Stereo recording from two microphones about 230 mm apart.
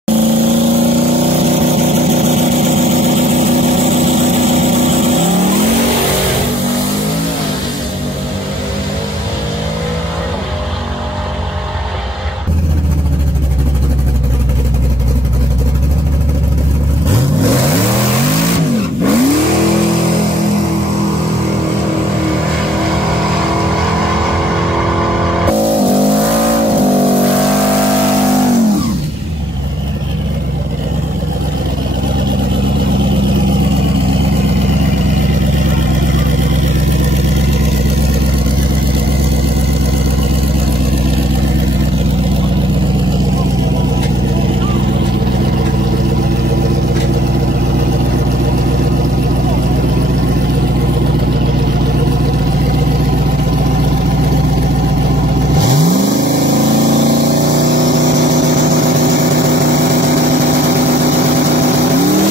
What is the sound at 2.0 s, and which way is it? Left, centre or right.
Vehicle, right.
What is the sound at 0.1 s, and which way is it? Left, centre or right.
Vehicle, right.